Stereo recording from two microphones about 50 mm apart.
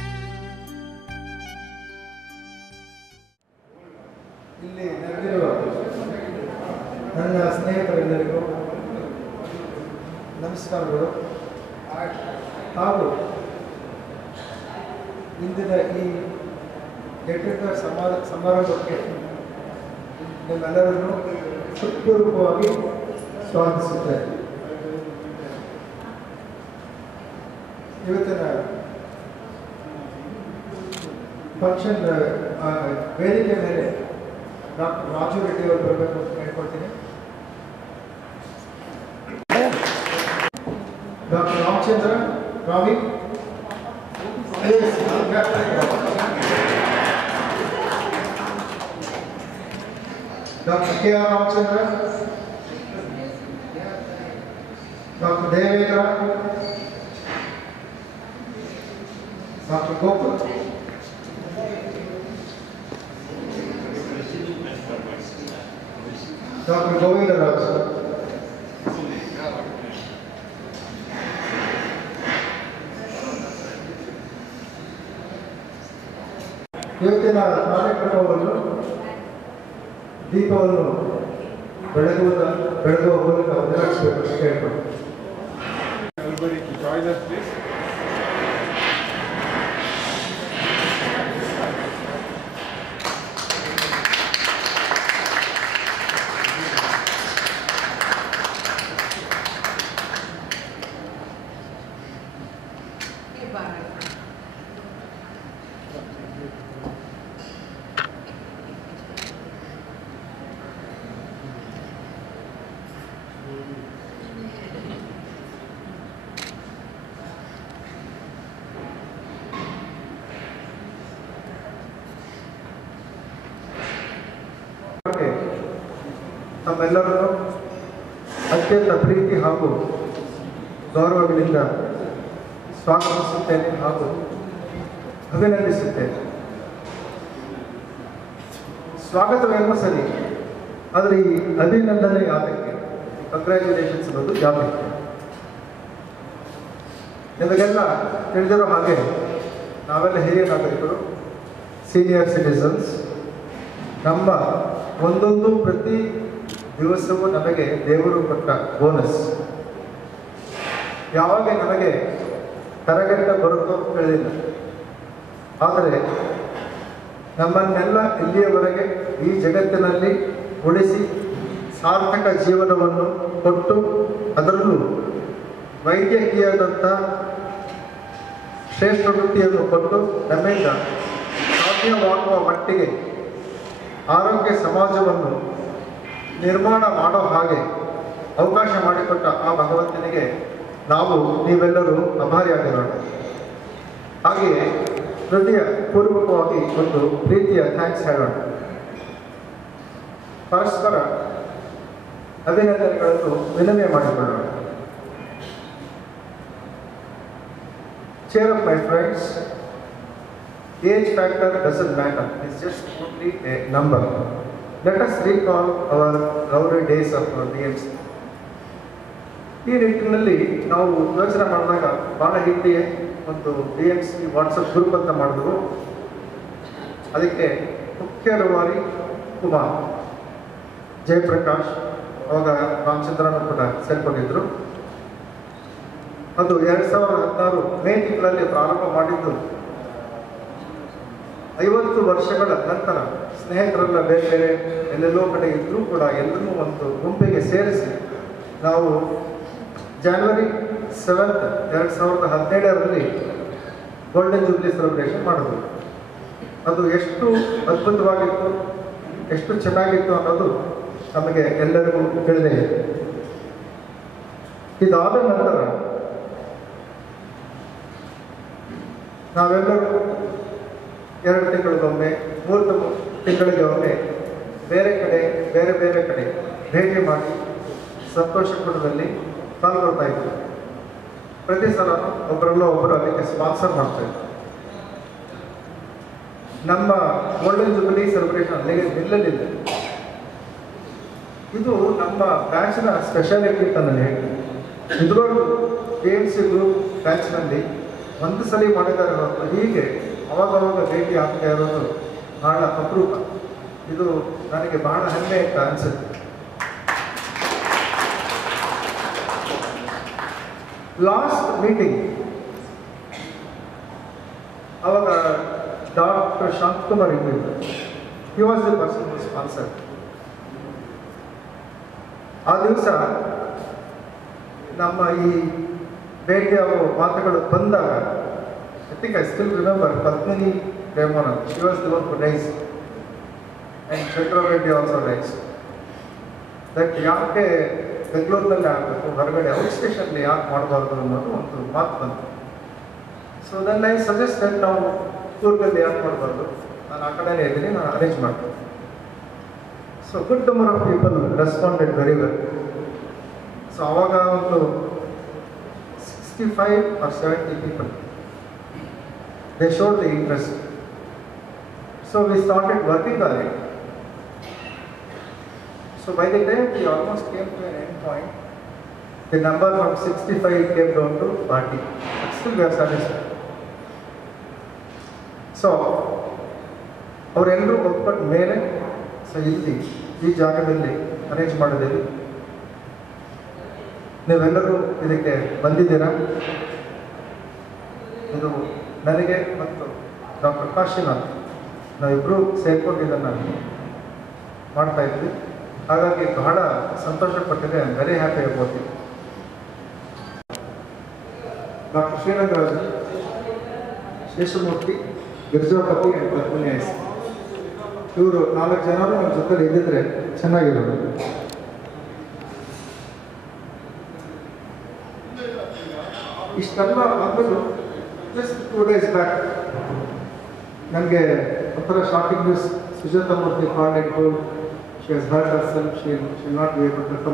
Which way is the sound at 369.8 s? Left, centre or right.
Left.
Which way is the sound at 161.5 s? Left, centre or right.
Left.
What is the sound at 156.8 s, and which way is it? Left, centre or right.
A man's voice, left.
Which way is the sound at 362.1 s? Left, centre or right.
Left.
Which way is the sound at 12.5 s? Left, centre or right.
Centre.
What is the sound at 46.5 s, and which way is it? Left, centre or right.
Music, centre.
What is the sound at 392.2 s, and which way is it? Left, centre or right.
A man's voice, left.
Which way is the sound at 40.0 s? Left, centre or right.
Centre.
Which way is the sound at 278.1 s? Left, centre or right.
Left.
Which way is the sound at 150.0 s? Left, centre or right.
Left.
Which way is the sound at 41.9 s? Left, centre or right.
Centre.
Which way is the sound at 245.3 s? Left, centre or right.
Left.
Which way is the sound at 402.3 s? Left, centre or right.
Left.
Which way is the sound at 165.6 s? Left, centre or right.
Left.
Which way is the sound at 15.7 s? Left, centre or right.
Centre.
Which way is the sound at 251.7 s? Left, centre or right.
Left.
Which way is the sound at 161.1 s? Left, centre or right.
Left.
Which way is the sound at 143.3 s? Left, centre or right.
Left.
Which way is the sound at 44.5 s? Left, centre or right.
Right.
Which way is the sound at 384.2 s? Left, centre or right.
Left.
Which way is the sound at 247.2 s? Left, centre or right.
Left.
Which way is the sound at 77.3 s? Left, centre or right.
Centre.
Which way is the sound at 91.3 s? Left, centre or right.
Centre.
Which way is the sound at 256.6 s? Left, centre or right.
Left.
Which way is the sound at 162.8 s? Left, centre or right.
Left.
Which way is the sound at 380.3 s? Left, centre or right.
Left.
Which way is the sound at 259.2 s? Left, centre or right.
Left.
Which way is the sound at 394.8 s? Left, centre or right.
Left.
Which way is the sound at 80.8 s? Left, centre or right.
Centre.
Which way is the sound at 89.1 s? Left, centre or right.
Centre.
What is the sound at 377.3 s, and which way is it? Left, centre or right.
A man's voice, left.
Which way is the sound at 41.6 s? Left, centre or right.
Centre.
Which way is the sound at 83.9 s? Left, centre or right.
Centre.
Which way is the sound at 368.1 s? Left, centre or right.
Left.